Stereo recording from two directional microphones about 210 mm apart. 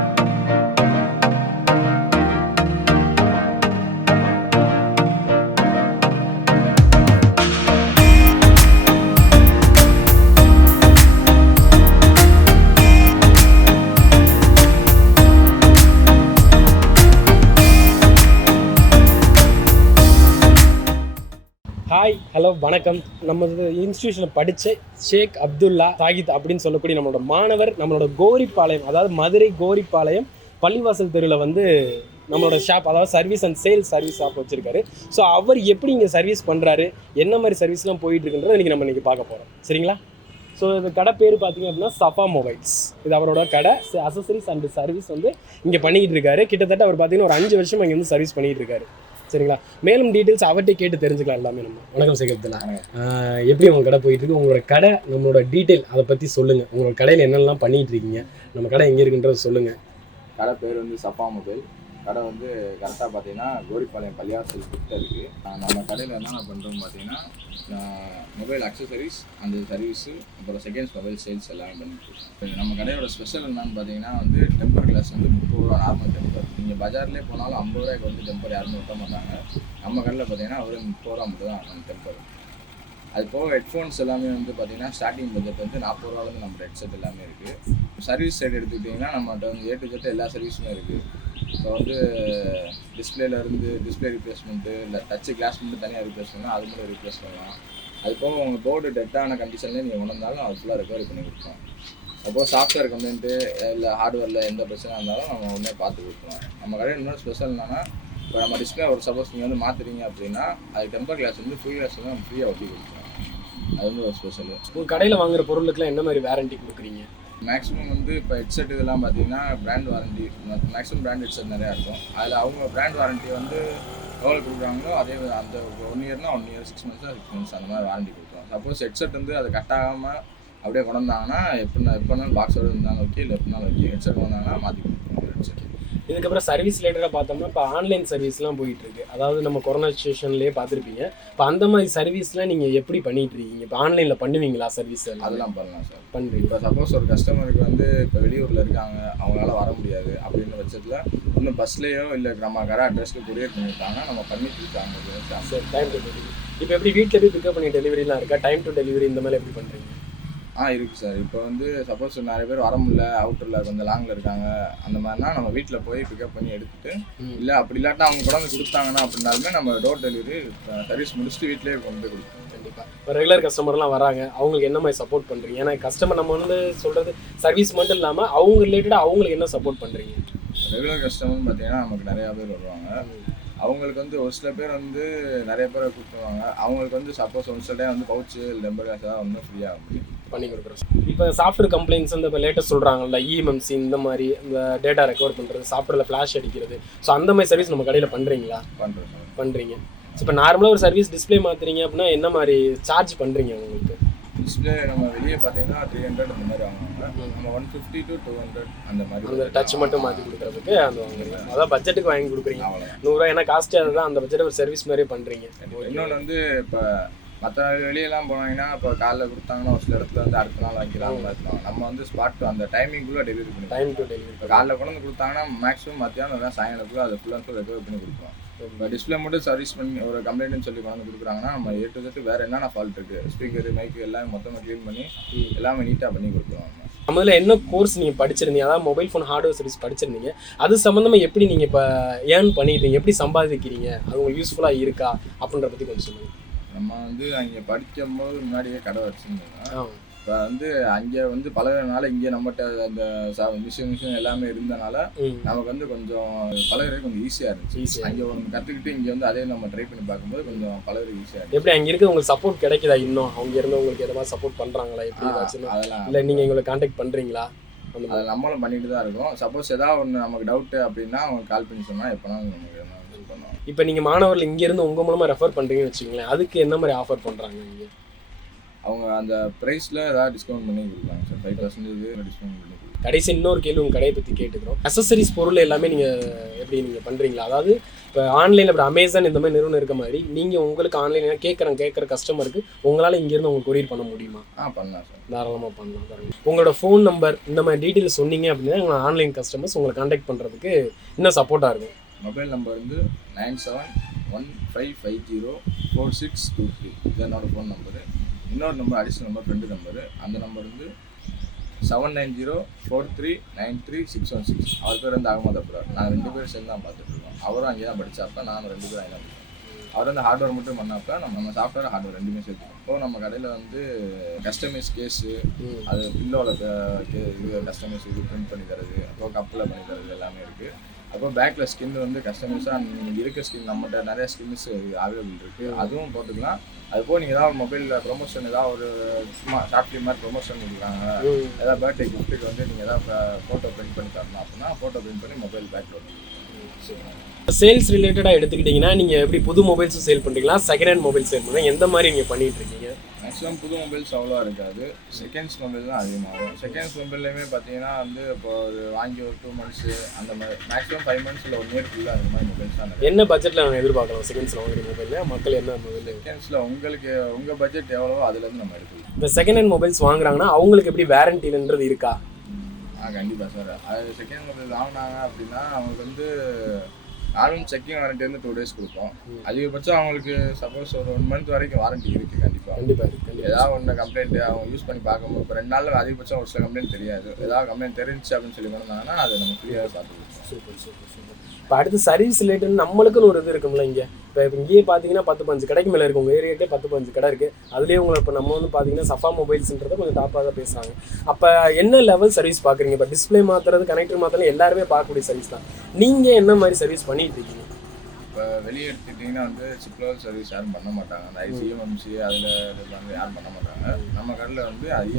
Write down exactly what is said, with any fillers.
Hi hello வணக்கம். நம்ம இன்ஸ்டியூஷனில் படித்த ஷேக் அப்துல்லா சாகித் அப்படின்னு சொல்லக்கூடிய நம்மளோட மாணவர் நம்மளோட கோரிப்பாளையம், அதாவது மதுரை கோரிப்பாளையம் பள்ளிவாசல் தெருவில் வந்து நம்மளோட ஷாப், அதாவது service and sales service shop வச்சுருக்காரு. ஸோ அவர் எப்படி இங்கே சர்வீஸ் பண்ணுறாரு, என்ன மாதிரி சர்வீஸ்லாம் போயிட்டுருக்குன்றதை இன்றைக்கி நம்ம இன்றைக்கி பார்க்க போகிறோம். சரிங்களா? ஸோ இந்த கடை பேர் பார்த்திங்க அப்படின்னா சஃபா மொபைல்ஸ். இது அவரோட கடை. அசசரிஸ் அண்ட் சர்வீஸ் வந்து இங்கே பண்ணிக்கிட்டு இருக்காரு. கிட்டத்தட்ட அவர் பார்த்திங்கன்னா ஒரு அஞ்சு வருஷம் இங்கே வந்து சர்வீஸ் பண்ணிகிட்டு இருக்காரு. சரிங்களா? மேலும் டீட்டெயில்ஸ் அவர்கிட்ட கேட்டு தெரிஞ்சுக்கலாம் எல்லாமே நம்ம. வணக்கம் ஷேக் அப்துல்லா, எப்படி உங்கள் கடை போயிட்டு இருக்கு, உங்களோட கடை நம்மளோட டீட்டெயில் அதை பற்றி சொல்லுங்கள். உங்களோட கடையில் என்னெல்லாம் பண்ணிகிட்டு இருக்கீங்க, நம்ம கடை எங்கே இருக்குன்றதை சொல்லுங்கள். கடை பேர் வந்து சஃபா மொபைல். கடை வந்து கரெக்டாக பார்த்தீங்கன்னா கோரிப்பாளையம் பள்ளிவாசல் கிட்ட இருக்குது. நம்ம கடையில் என்னென்ன பண்ணுறோம்னு பார்த்தீங்கன்னா மொபைல் அக்சசரிஸ் அந்த சர்வீஸு, அப்புறம் செகண்ட்ஸ் மொபைல் சேல்ஸ் எல்லாமே பண்ணிட்டு. நம்ம கடையோட ஸ்பெஷல் என்னன்னு பார்த்தீங்கன்னா வந்து டெம்பர் கிளாஸ் வந்து முப்பது ரூபா நார்மல் டெம்பர். நீங்கள் பஜார்லேயே போனாலும் ஐம்பது ரூபாய்க்கு வந்து டெம்பர் யாருமே விட்ட மாட்டாங்க. நம்ம கடையில் பார்த்தீங்கன்னா ஒரு முப்பது ரூபா மட்டும் தான் நம்ம டெம்பர். அது போக ஹெட்ஃபோன்ஸ் எல்லாமே வந்து பார்த்தீங்கன்னா ஸ்டார்டிங் பட்ஜெட் வந்து நாற்பது ரூபாலேருந்து நம்ம ஹெட்செட் எல்லாமே இருக்குது. சர்வீஸ் சைடு எடுத்துக்கிட்டிங்கன்னா நம்மகிட்ட வந்து ஏ டு ஜெட் எல்லா சர்வீஸுமே இருக்குது. இப்போ வந்து டிஸ்பிளேலேருந்து டிஸ்பிளே ரீப்ளேஸ்மெண்ட்டு, இல்லை டச்சு கிளாஸ் மட்டும் தனியாக ரீப்ளேஸ் பண்ணலாம், அது மட்டும் ரீப்ளேஸ் பண்ணலாம். அது போக உங்கள் போர்டு டெட்டான கண்டிஷன்லேயே நீங்கள் உணர்ந்தாலும் அது ஃபுல்லாக ரெக்கவரி பண்ணி கொடுப்போம். அப்போது சாஃப்ட்வேர் கம்ப்ளைண்ட்டு இல்லை ஹார்ட்வேரில் எந்த பிரச்சனை இருந்தாலும் நம்ம உடனே பார்த்து கொடுப்போம். நம்ம கடையில் இன்னொரு ஸ்பெஷல் என்னன்னா, இப்போ நம்ம டிஸ்பிளே ஒரு சப்போஸ் நீங்கள் வந்து மாற்றுறீங்க அப்படின்னா அது டெம்பர் கிளாஸ் வந்து ஃப்ரீ கிளாஸ் வந்து நம்ம ஃப்ரீயாக ஒட்டி கொடுப்போம். அது வந்து ஒரு ஸ்பெஷலு. உங்கள் கடையில் வாங்குகிற பொருளுக்குலாம் என்ன மாதிரி வேரண்டி கொடுக்குறீங்க? மேக்ஸிமம் வந்து இப்போ ஹெட்செட் இதெல்லாம் பார்த்தீங்கன்னா brand warranty, maximum brand headset நிறையா இருக்கும். அதில் அவங்க பிராண்ட் வாரண்டி வந்து எவ்வளோ கொடுக்குறாங்களோ அதே அந்த one இயர்னால் one year, six மந்த்ஸாக six months அந்த மாதிரி வாரண்டி கொடுக்குறோம். சப்போஸ் ஹெட்செட் வந்து அது கட் ஆகாமல் அப்படியே கொண்டாங்கன்னா எப்படின்னா எப்போனாலும் பாக்ஸோடு இருந்தாலும் ஓகே, இல்லை எப்படினாலும் ஓகே, ஹெட்செட் கொண்டாங்கன்னா மாற்றி கொடுக்குறோம் ஹெட்செட். இதுக்கப்புறம் சர்வீஸ் ரிலேட்டடாக பார்த்தோம்னா இப்போ ஆன்லைன் சர்வீஸ்லாம் போயிட்டுருக்கு. அதாவது நம்ம கொரோனா சிச்சுவேஷன்லேயே பார்த்துருப்பீங்க. இப்போ அந்த மாதிரி சர்வீஸ்லாம் நீங்கள் எப்படி பண்ணிகிட்டு இருக்கீங்க? இப்போ ஆன்லைனில் பண்ணுவீங்களா சர்வீஸ்? அதெல்லாம் பண்ணலாம் சார், பண்ணுறீங்க. இப்போ சப்போஸ் ஒரு கஸ்டமருக்கு வந்து இப்போ வெளியூரில் இருக்காங்க, அவங்களால வர முடியாது அப்படின்ற பட்சத்தில் இன்னும் பஸ்லேயோ இல்லை நம்ம கடை அட்ரஸ்க்கு கொரியர் பண்ணியிருக்காங்க, நம்ம பண்ணிட்டு இருக்காங்க சார். டைம் டு டெலிவரி இப்போ எப்படி வீட்டில் போய் பிக்கப் பண்ணி டெலிவரிலாம் இருக்கா? டைம் டு டெலிவரி இந்த மாதிரி எப்படி பண்ணுறீங்க? ஆ இருக்குது சார். இப்போ வந்து சப்போஸ் நிறைய பேர் வர முடியல, அவுட்டரில் கொஞ்சம் லாங்கில் இருக்காங்க, அந்த மாதிரினா நம்ம வீட்டில் போய் பிக்கப் பண்ணி எடுத்துகிட்டு, இல்லை அப்படி இல்லாட்டா அவங்க கொண்டு வந்து கொடுத்தாங்கன்னா அப்படின்னாலுமே நம்ம டோர் டெலிவரி சர்வீஸ் முடிச்சுட்டு வீட்டிலே கொண்டு போய் கொடுப்போம். கண்டிப்பாக. இப்போ ரெகுலர் கஸ்டமர்லாம் வராங்க, அவங்களுக்கு என்ன மாதிரி சப்போர்ட் பண்ணுறீங்க? ஏன்னா கஸ்டமர் நம்ம வந்து சொல்கிறது சர்வீஸ் மட்டும் இல்லாமல் அவங்க ரிலேட்டடாக அவங்களுக்கு என்ன சப்போர்ட் பண்ணுறீங்க? ரெகுலர் கஸ்டமர்னு பார்த்தீங்கன்னா நமக்கு நிறையா பேர் வருவாங்க. அவங்களுக்கு வந்து ஒரு சில பேர் வந்து நிறைய பேரை கூப்பிடுவாங்க. அவங்களுக்கு வந்து சப்போஸ் ஒரு சில டைம் வந்து பவுச்சு இல்லை டெம்பர் கிளாஸ் தான் வந்து ஃப்ரீயாக பண்ணி கொடுக்குறோம். இப்போ சாஃப்ட்வேர் கம்ப்ளைண்ட்ஸ் வந்து இப்போ லேட்டஸ்ட் சொல்கிறாங்கல்ல, இஎம்எம்சி இந்த மாதிரி இந்த டேட்டா ரெக்கவர் பண்ணுறது, சாஃப்ட்வேரில் ஃப்ளாஷ் அடிக்கிறது, ஸோ அந்த மாதிரி சர்வீஸ் நம்ம கடையில் பண்ணுறீங்களா? பண்ணுறோம் பண்ணுறீங்க. ஸோ இப்போ நார்மலாக ஒரு சர்வீஸ் டிஸ்பிளே மாற்றுறீங்க அப்படின்னா என்ன மாதிரி சார்ஜ் பண்ணுறீங்க உங்களுக்கு? டிஸ்பிளே நம்ம வெளியே பார்த்தீங்கன்னா த்ரீ ஹண்ட்ரட் அந்த மாதிரி வாங்குவாங்க. நம்ம one fifty to two hundred அந்த மாதிரி அந்த டச் மட்டும் மாற்றி கொடுக்குறதுக்கு அந்த வாங்குறீங்க. அதான் பட்ஜெட்டுக்கு வாங்கி கொடுக்குறீங்க. நூறுரூவா ஏன்னா காஸ்ட்டு அதுதான், அந்த பட்ஜெட் ஒரு சர்வீஸ் மாதிரியே பண்ணுறீங்க. இன்னொன்று வந்து இப்போ மற்ற வெளியெல்லாம் போனாங்கன்னா இப்போ காலைல கொடுத்தாங்கன்னா ஒரு சில இடத்துல வந்து அடுத்த நாள் வாங்கிக்கலாம் பார்த்துக்கலாம். நம்ம வந்து ஸ்பாட் அந்த டைமிங்குள்ளே டெலிவரி பண்ணி டைம் டு டெலிவரி இப்போ காலைல கொண்டு வந்து கொடுத்தாங்கன்னா மேக்ஸிமம் மத்தியானம் தான் சாயங்காலத்துக்கு அதை ஃபுல் அண்ட் ஃபுல் ரெக்கவர் பண்ணி கொடுப்போம். இப்போ டிஸ்பிளே மட்டும் சர்வீஸ் பண்ணி ஒரு கம்ப்ளைண்ட்னு சொல்லி கொண்டு வந்து கொடுக்குறாங்கன்னா நம்ம ஏ டு செட் வேறு என்னென்ன ஃபால்ட் இருக்குது ஸ்பீக்கரு மைக்கு எல்லாமே மொத்தமாக க்ளீன் பண்ணி எல்லாமே நீட்டாக பண்ணி கொடுக்குறோம். நம்ம இதில் என்ன கோர்ஸ் நீங்கள் படிச்சிருந்தீங்க, அதாவது மொபைல் ஃபோன் ஹார்ட்வேர் சர்வீஸ் படிச்சிருந்தீங்க, அது சம்மந்தமாக எப்படி நீங்கள் இப்போ ஏர்ன் பண்ணிட்டீங்க, எப்படி சம்பாதிக்கிறீங்க, அது உங்களுக்கு யூஸ்ஃபுல்லாக இருக்கா அப்படின்ற பற்றி கொஞ்சம் சொல்லுங்கள். நம்ம வந்து அங்கே படிக்கும் போது முன்னாடியே கடை வச்சுருந்தோம். இப்போ வந்து அங்கே வந்து பழகிறதுனால இங்கே நம்மகிட்ட அந்த மிஷின் மிஷின் எல்லாமே இருந்தனால நமக்கு வந்து கொஞ்சம் பழகிறது கொஞ்சம் ஈஸியாக இருந்துச்சு. அங்கே ஒன்று கற்றுக்கிட்டு இங்கே வந்து அதே நம்ம ட்ரை பண்ணி பார்க்கும்போது கொஞ்சம் பழகிறது ஈஸியாக இருந்துச்சு. எப்படி அங்கே இருக்க உங்களுக்கு சப்போர்ட் கிடைக்குதா? இன்னும் அவங்க இருந்து உங்களுக்கு எதாவது சப்போர்ட் பண்ணுறாங்களா? எப்படி அதெல்லாம் இல்லை நீங்கள் எங்களை கான்டாக்ட் பண்ணுறீங்களா? அதை நம்மளும் பண்ணிட்டு தான் இருக்கோம். சப்போஸ் ஏதாவது ஒன்று நமக்கு டவுட்டு அப்படின்னா அவங்க கால் பண்ணி சொன்னால் எப்போனாலும் நமக்கு இது பண்ணுவோம். இப்போ நீங்கள் மாணவர்கள் இங்கேருந்து உங்கள் மூலமாக ரெஃபர் பண்ணுறீங்கன்னு வச்சுக்கோங்களேன், அதுக்கு என்ன மாதிரி ஆஃபர் பண்ணுறாங்க? இங்கே அவங்க அந்த ப்ரைஸில் ஏதாவது டிஸ்கவுண்ட் பண்ணி கொடுக்குறாங்க சார். ஃபைவ் பர்சன்டேஜ் டிஸ்கவுண்ட் பண்ணி கொடுக்குறாங்க. கடைசி இன்னொரு கேள்வி உங்கள் கடையை பற்றி கேட்டுக்கிறோம். அக்சசரிஸ் பொருள் எல்லாமே நீங்கள் எப்படி நீங்கள் பண்ணுறீங்களா? அதாவது இப்போ ஆன்லைனில் இப்போ அமேசான் இந்த மாதிரி நிறுவனம் இருக்க மாதிரி நீங்கள் உங்களுக்கு ஆன்லைனில் கேட்குறேன் கேட்குற கஸ்டமருக்கு உங்களால் இங்கேருந்து உங்களுக்கு கொரியர் பண்ண முடியுமா? ஆ பண்ணலாம் சார், தாராளமாக பண்ணலாம். பாருங்கள் உங்களோட ஃபோன் நம்பர் இந்த மாதிரி டீட்டெயில்ஸ் சொன்னீங்க அப்படின்னா உங்களை ஆன்லைன் கஸ்டமர்ஸ் உங்களை கான்டாக்ட் பண்ணுறதுக்கு இன்னும் சப்போர்ட்டாக இருக்கும். மொபைல் நம்பர் வந்து nine seven one five five zero four six two three இது என்னோடய ஃபோன் நம்பரு. இன்னொரு number additional number friend number, அந்த நம்பர் வந்து seven nine zero four three nine three six one six. அவர் பேர் வந்து அகமது அப்ரார். நாங்கள் ரெண்டு பேரும் சேர்ந்து தான் பார்த்துட்ருக்கோம். அவரும் அங்கே தான் படித்தாப்ப நானும் ரெண்டு பேரும் அங்கே தான் படித்தோம். அவர் வந்து ஹார்ட்வேர் மட்டும் பண்ணாப்ப நம்ம நம்ம சாஃப்ட்வேர் ஹார்ட்வேர் ரெண்டுமே சேர்த்துக்கோம். இப்போ நம்ம கடையில் வந்து கஸ்டமைஸ் கேஸு, அது பில்லோவில் கே இது கஸ்டமைஸ் இது பிரிண்ட் பண்ணி தரது, அப்புறம் கப்பில் பண்ணி தரது எல்லாமே இருக்குது. அப்போ பேக்கில் ஸ்கின் வந்து கஸ்டமைஸாக இருக்க ஸ்கின் நம்மகிட்ட நிறைய ஸ்கின்ஸ் அவைலபிள் இருக்குது, அதுவும் போட்டுக்கலாம். அதுபோல் நீங்கள் ஏதாவது மொபைலில் ப்ரொமோஷன் ஏதாவது ஒரு சும்மா ஷார்ட் ஃபிலிம் மாதிரி ப்ரொமோஷன் கொடுக்குறாங்க, ஏதாவது பர்த்டே கிஃப்ட்டுக்கு வந்து நீங்கள் ஏதாவது ஃபோட்டோ பிரிண்ட் பண்ணி தரணும் அப்படின்னா ஃபோட்டோ பிரிண்ட் பண்ணி மொபைல் பேக்கில் வந்து சேல்ஸ் ரிலேட்டடாக எடுத்துக்கிட்டிங்கன்னா நீங்கள் எப்படி புது மொபைல்ஸும் சேல் பண்ணுறீங்களா, செகண்ட் ஹேண்ட் மொபைல் சேல் பண்ணுறீங்க, எந்த மாதிரி நீங்கள் பண்ணிகிட்டு இருக்கீங்க? மேக்ஸிமம் புது மொபைல்ஸ் அவ்வளோவா இருக்காது, செகண்ட்ஸ் மொபைல் தான் அதிகமாகும். செகண்ட்ஸ் மொபைல்லையுமே பார்த்தீங்கன்னா வந்து இப்போ ஒரு வாங்கி ஒரு டூ மந்த்ஸு அந்த மாதிரி மேக்ஸிமம் ஃபைவ் மந்த்ஸ் இல்லை ஒன் இயர் ஃபுல்லாக அந்த மாதிரி மொபைல்ஸ் தான். என்ன பட்ஜெட்டில் நாங்கள் எதிர்பார்க்கலாம் செகண்ட்ஸில் வாங்குற மொபைலில்? மக்கள் என்ன மொபைல் செகண்ட்ஸில் உங்களுக்கு உங்கள் பட்ஜெட் எவ்வளவோ அதுலேருந்து நம்ம எடுக்கலாம். இப்போ செகண்ட் ஹேண்ட் மொபைல்ஸ் வாங்குறாங்கன்னா அவங்களுக்கு எப்படி வேரண்டின்றது இருக்கா? ஆ கண்டிப்பாக சார். அது செகண்ட் ஹேண்ட் மொபைல் வாங்கினாங்க அப்படின்னா அவங்களுக்கு வந்து நார்மல் செக்கிங் வாரண்ட்டி வந்து டூ டேஸ் கொடுப்போம். அதிகபட்சம் அவங்களுக்கு சப்போஸ் ஒரு ஒன் மந்த் வரைக்கும் வாரண்ட்டி இருக்குது. கண்டிப்பாக கண்டிப்பாக ஏதாவது ஒன்று கம்ப்ளைண்ட் அவங்க யூஸ் பண்ணி பார்க்கும்போது இப்போ ரெண்டு நாளில் அதிகபட்சம் ஒரு சில கம்ப்ளைண்ட் தெரியாது, ஏதாவது கம்ப்ளைண்ட் தெரிஞ்சு அப்படின்னு சொல்லி பண்ணாங்கன்னா அதை நம்ம ஃப்ரீயாக பார்த்துக்கலாம். Super super super. இப்போ அடுத்து சர்வீஸ் ரிலேட்டட் நம்மளுக்குன்னு ஒரு இது இருக்கும்ல இங்கே. இப்போ இப்போ இங்கேயே பார்த்தீங்கன்னா பத்து பஞ்சு கடைக்கு மேலே இருக்கும். உங்கள் ஏரியாட்டே பத்து பஞ்சு கடை இருக்குது. அதுலேயே உங்களை இப்போ நம்ம வந்து பார்த்தீங்கன்னா சஃபா மொபைல்ஸ்ன்றதை கொஞ்சம் டாப்பாக தான் பேசுகிறாங்க. அப்போ என்ன லெவல் சர்வீஸ் பார்க்குறீங்க? இப்போ டிஸ்பிளே மாற்றுறது, கனெக்டர் மாற்றுறது எல்லாருமே பார்க்கக்கூடிய சர்வீஸ் தான். நீங்கள் என்ன மாதிரி சர்வீஸ் பண்ணிட்டு இருக்கீங்க? இப்போ வெளியே எடுத்துக்கிட்டிங்கன்னா வந்து சிப் லெவல் சர்வீஸ் யாரும் பண்ண மாட்டாங்க. அந்த ஐசிஎம் எம்சி அதில் யாரும் பண்ண மாட்டாங்க. நம்ம கடையில் வந்து அதிகம்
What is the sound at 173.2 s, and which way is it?
A man's voice, 5° left (ahead or behind).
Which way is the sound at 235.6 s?
50° right (ahead or behind).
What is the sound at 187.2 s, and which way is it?
Speech, 45° right (ahead or behind).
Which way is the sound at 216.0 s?
55° right (ahead or behind).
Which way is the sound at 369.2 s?
10° left (ahead or behind).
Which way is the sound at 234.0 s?
50° right (ahead or behind).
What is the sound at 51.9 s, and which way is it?
Speech, 55° right (ahead or behind).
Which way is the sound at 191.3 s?
5° left (ahead or behind).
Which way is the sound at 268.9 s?
55° right (ahead or behind).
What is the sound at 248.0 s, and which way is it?
Speech, 50° right (ahead or behind).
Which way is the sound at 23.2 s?
30° right (ahead or behind).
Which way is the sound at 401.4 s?
15° left (ahead or behind).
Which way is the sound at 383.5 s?
50° right (ahead or behind).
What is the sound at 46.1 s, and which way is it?
Speech, 35° right (ahead or behind).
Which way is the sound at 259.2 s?
50° right (ahead or behind).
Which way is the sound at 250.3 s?
50° right (ahead or behind).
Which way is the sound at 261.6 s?
Centre (ahead or behind).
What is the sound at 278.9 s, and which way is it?
Speech, 55° right (ahead or behind).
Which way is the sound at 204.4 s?
55° right (ahead or behind).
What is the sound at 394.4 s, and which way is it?
Speech, 15° left (ahead or behind).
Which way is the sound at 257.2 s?
55° right (ahead or behind).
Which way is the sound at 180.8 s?
50° right (ahead or behind).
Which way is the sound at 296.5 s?
Centre (ahead or behind).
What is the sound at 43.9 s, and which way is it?
Speech, 25° right (ahead or behind).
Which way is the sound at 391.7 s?
15° left (ahead or behind).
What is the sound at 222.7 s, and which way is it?
A man's voice, 50° right (ahead or behind).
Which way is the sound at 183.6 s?
55° right (ahead or behind).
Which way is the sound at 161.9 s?
55° right (ahead or behind).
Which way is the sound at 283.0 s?
Centre (ahead or behind).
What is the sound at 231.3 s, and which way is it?
Speech, 60° right (ahead or behind).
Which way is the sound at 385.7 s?
50° right (ahead or behind).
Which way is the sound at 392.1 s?
10° left (ahead or behind).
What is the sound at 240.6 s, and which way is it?
Speech, centre (ahead or behind).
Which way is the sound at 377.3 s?
55° right (ahead or behind).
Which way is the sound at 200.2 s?
5° left (ahead or behind).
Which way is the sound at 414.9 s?
50° right (ahead or behind).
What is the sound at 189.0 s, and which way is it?
Speech, 50° right (ahead or behind).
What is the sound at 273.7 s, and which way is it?
Speech, centre (ahead or behind).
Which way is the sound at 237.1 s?
5° left (ahead or behind).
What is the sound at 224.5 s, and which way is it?
A man's voice, 50° right (ahead or behind).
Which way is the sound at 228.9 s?
55° right (ahead or behind).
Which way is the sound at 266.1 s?
Centre (ahead or behind).